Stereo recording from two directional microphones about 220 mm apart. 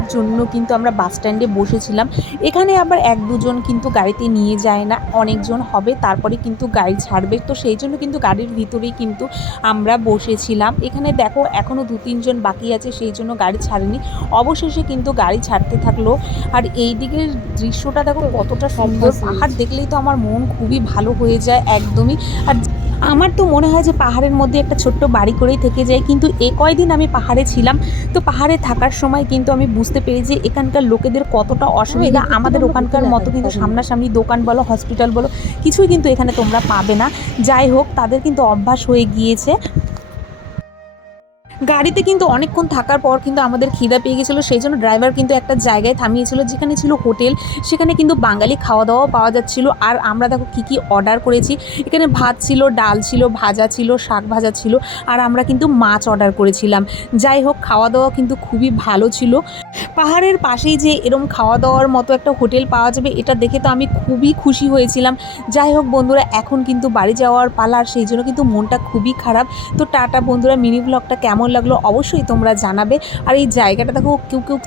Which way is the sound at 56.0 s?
20° left (ahead or behind).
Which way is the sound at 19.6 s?
15° left (ahead or behind).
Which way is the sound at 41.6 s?
35° left (ahead or behind).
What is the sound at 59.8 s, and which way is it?
A woman's voice, 35° left (ahead or behind).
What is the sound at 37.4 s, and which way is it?
Speech, 25° left (ahead or behind).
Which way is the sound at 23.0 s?
35° left (ahead or behind).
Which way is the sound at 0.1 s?
15° left (ahead or behind).